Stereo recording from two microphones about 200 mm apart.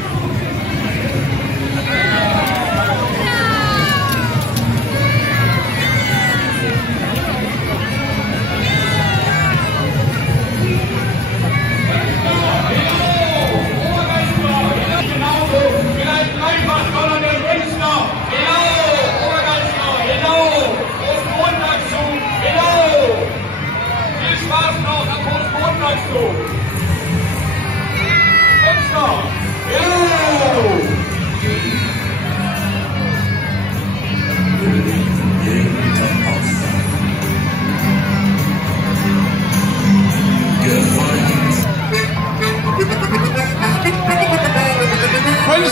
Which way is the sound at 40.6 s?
Centre (ahead or behind).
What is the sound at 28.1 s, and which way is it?
Cat, 55° right (ahead or behind).